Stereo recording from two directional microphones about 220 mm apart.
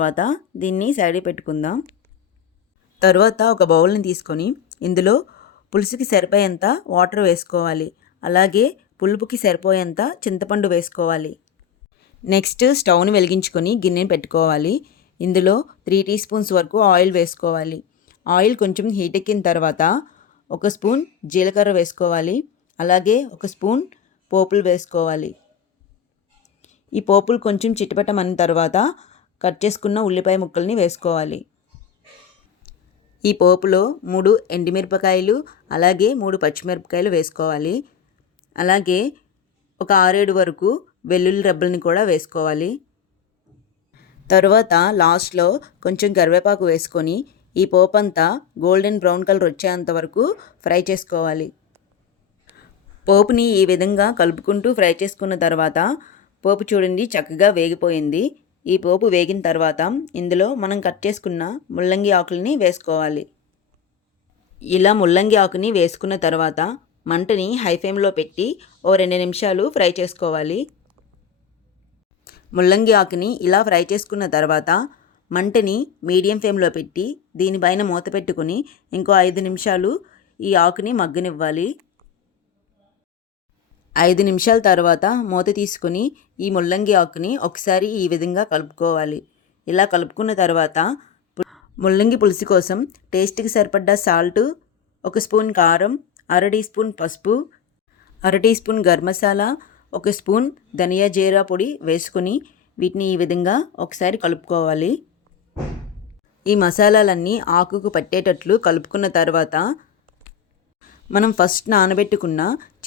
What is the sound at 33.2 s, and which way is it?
Speech, 45° left (ahead or behind).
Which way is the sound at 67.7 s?
30° left (ahead or behind).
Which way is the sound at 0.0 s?
35° left (ahead or behind).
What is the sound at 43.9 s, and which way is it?
Speech, 45° left (ahead or behind).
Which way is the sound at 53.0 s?
45° left (ahead or behind).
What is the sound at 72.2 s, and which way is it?
Speech, 45° left (ahead or behind).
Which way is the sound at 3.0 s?
45° left (ahead or behind).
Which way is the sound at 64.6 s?
30° left (ahead or behind).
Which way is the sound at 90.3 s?
30° left (ahead or behind).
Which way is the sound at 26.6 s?
30° left (ahead or behind).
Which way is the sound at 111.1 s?
40° left (ahead or behind).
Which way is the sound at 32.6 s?
45° left (ahead or behind).